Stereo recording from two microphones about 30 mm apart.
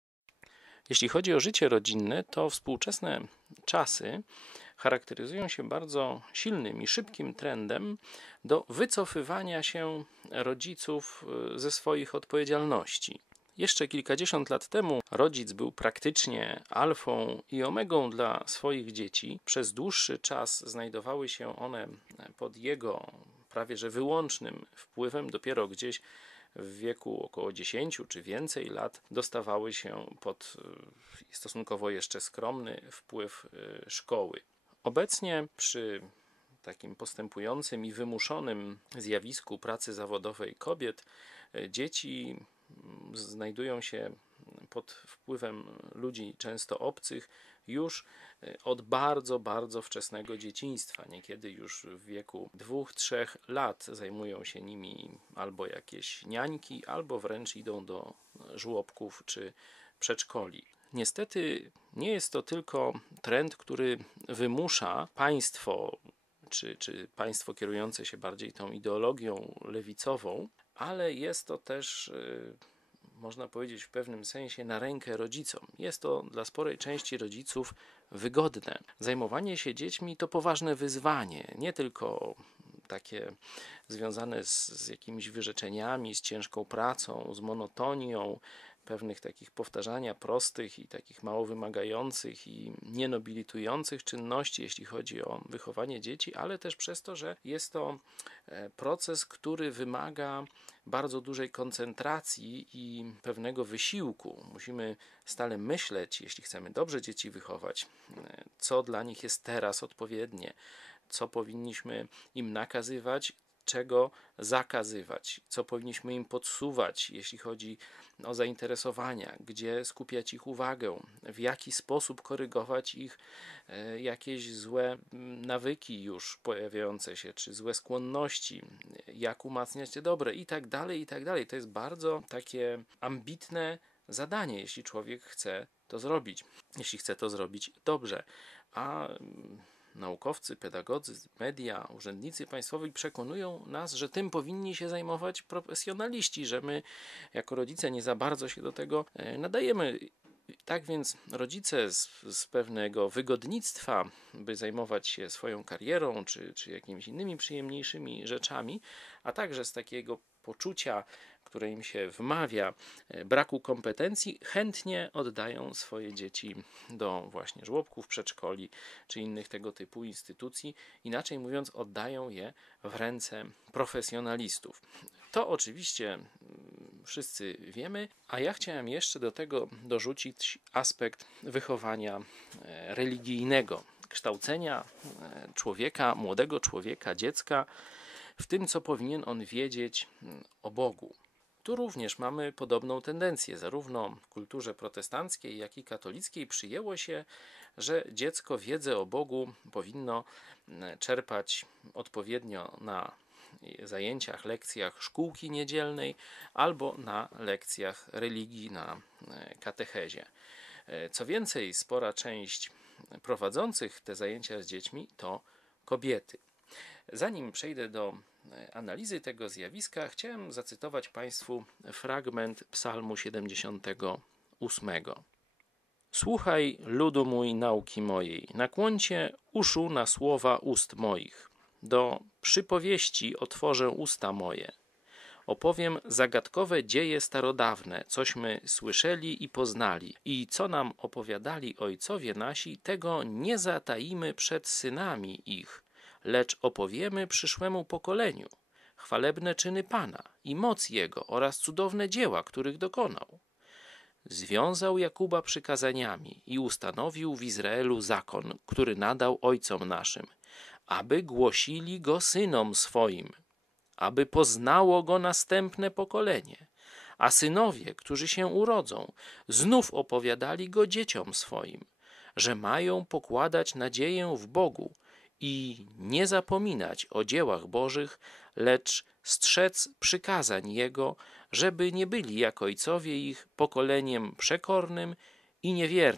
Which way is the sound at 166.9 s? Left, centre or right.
Centre.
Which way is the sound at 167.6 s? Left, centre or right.
Left.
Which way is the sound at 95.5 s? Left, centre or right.
Centre.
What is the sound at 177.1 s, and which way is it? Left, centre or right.
Speech, centre.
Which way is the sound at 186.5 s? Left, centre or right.
Right.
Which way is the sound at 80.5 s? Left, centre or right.
Centre.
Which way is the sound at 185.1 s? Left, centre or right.
Left.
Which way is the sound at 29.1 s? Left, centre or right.
Left.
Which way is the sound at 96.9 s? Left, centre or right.
Centre.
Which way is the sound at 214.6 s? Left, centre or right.
Left.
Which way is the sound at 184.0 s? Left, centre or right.
Left.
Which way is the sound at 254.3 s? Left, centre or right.
Centre.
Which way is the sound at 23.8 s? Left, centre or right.
Centre.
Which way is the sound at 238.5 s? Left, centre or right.
Left.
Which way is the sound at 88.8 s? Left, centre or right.
Centre.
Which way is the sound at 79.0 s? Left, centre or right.
Left.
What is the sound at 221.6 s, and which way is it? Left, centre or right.
Speech, left.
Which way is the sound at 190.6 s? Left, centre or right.
Centre.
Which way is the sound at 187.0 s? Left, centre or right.
Right.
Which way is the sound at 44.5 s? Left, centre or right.
Left.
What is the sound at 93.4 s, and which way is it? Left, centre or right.
Speech, centre.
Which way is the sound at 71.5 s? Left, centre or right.
Centre.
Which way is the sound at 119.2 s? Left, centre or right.
Centre.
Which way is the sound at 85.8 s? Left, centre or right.
Centre.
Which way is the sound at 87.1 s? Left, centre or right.
Left.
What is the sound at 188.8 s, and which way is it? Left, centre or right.
Speech, left.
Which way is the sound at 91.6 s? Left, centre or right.
Centre.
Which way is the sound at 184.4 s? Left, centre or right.
Left.